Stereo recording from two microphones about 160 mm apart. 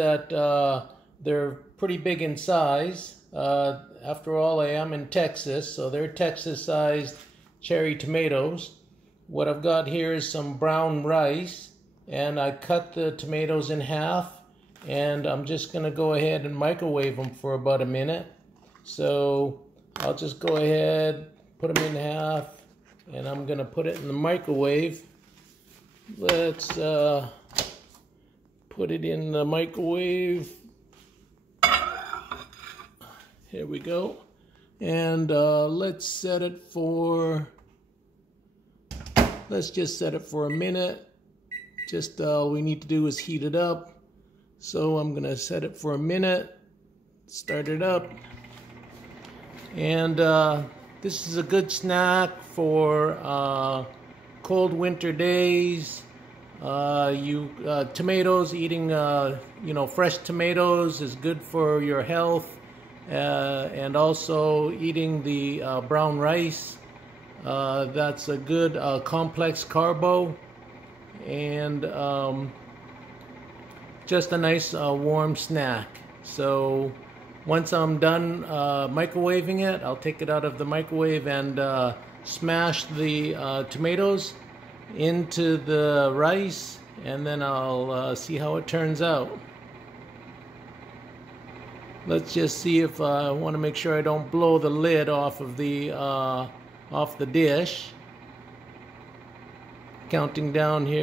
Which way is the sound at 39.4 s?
20° left (ahead or behind).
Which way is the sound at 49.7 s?
5° right (ahead or behind).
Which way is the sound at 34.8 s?
20° left (ahead or behind).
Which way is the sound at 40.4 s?
25° left (ahead or behind).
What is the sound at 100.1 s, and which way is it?
Speech, centre (ahead or behind).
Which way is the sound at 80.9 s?
10° right (ahead or behind).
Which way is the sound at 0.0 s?
5° left (ahead or behind).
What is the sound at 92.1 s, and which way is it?
Speech, centre (ahead or behind).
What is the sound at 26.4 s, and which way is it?
Speech, 10° left (ahead or behind).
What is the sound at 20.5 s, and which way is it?
Speech, 10° left (ahead or behind).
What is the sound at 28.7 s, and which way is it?
Speech, 5° left (ahead or behind).